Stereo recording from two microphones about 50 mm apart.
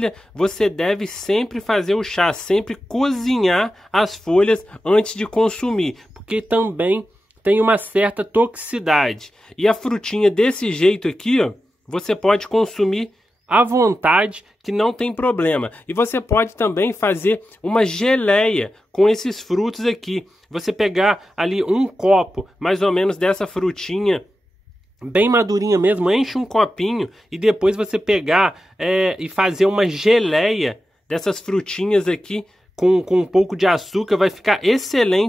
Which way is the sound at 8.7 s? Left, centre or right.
Centre.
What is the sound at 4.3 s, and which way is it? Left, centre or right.
Speech, centre.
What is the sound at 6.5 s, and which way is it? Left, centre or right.
Speech, right.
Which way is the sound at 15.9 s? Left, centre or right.
Left.